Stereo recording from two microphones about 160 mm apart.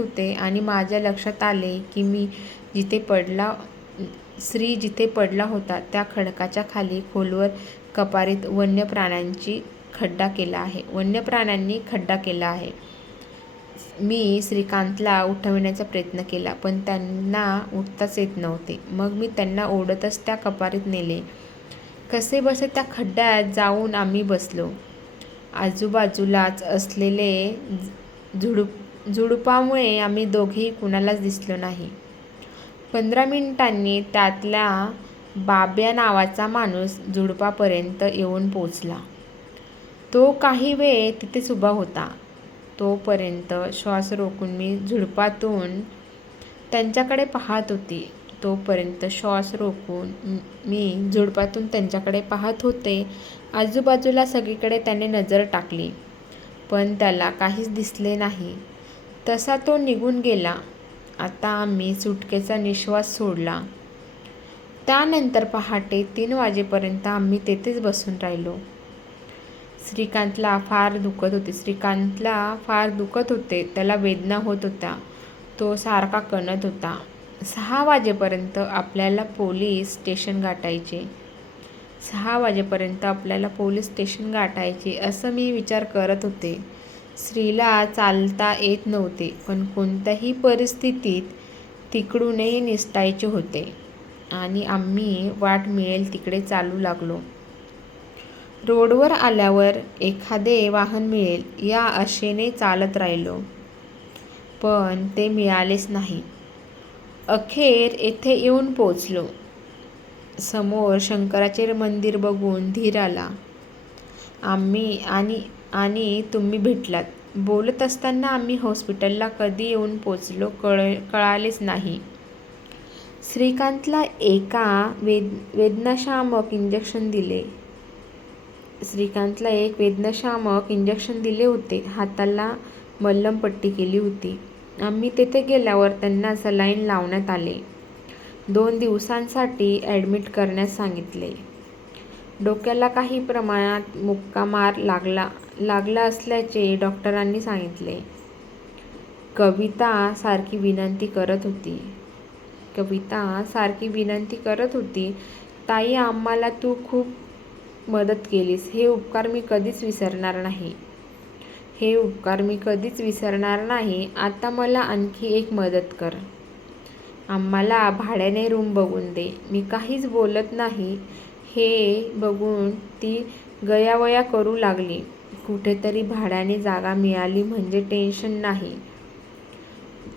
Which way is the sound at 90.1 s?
15° left (ahead or behind).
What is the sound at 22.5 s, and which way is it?
A woman's voice, 15° left (ahead or behind).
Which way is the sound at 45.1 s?
15° left (ahead or behind).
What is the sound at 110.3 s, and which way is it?
A woman's voice, 15° left (ahead or behind).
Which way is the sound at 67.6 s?
15° left (ahead or behind).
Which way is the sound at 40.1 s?
15° left (ahead or behind).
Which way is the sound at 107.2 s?
10° left (ahead or behind).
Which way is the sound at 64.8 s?
20° left (ahead or behind).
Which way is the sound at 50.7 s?
20° left (ahead or behind).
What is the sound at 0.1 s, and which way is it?
A woman's voice, 15° left (ahead or behind).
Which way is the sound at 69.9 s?
15° left (ahead or behind).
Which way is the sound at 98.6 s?
15° left (ahead or behind).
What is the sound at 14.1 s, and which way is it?
A woman's voice, 15° left (ahead or behind).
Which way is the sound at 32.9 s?
15° left (ahead or behind).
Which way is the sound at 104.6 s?
15° left (ahead or behind).